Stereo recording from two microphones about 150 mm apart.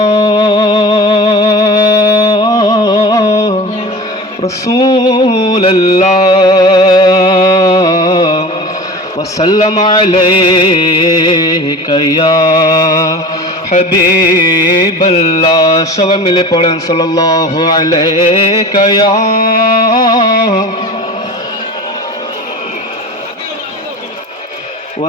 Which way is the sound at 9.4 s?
30° left (ahead or behind).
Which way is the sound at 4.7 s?
25° left (ahead or behind).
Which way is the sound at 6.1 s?
30° left (ahead or behind).